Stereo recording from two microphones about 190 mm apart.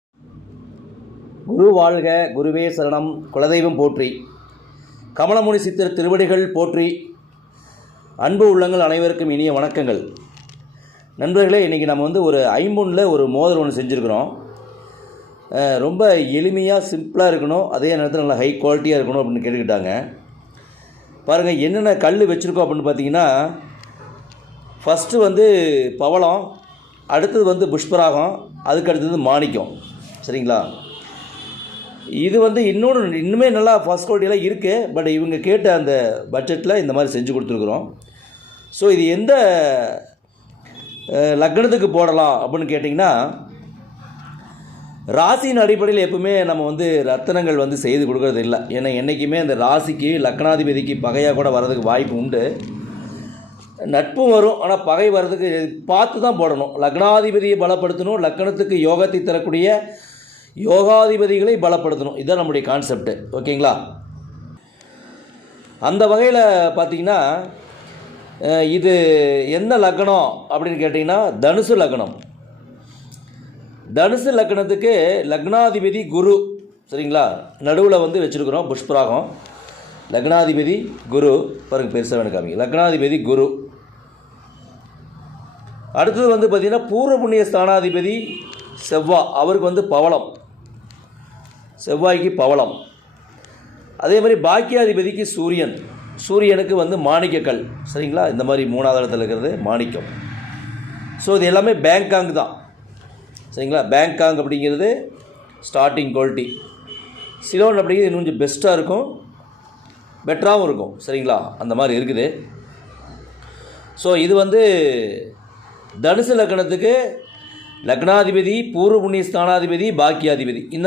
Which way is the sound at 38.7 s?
10° left (ahead or behind).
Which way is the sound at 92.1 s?
10° left (ahead or behind).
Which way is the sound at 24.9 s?
10° left (ahead or behind).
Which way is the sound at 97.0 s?
10° left (ahead or behind).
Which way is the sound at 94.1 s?
10° left (ahead or behind).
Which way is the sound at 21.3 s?
10° left (ahead or behind).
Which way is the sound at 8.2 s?
15° left (ahead or behind).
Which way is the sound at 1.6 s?
15° left (ahead or behind).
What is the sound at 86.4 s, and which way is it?
A man's voice, centre (ahead or behind).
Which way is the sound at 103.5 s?
5° left (ahead or behind).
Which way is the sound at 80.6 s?
10° left (ahead or behind).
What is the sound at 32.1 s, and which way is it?
A man's voice, 10° left (ahead or behind).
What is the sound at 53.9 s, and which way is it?
A man's voice, 15° left (ahead or behind).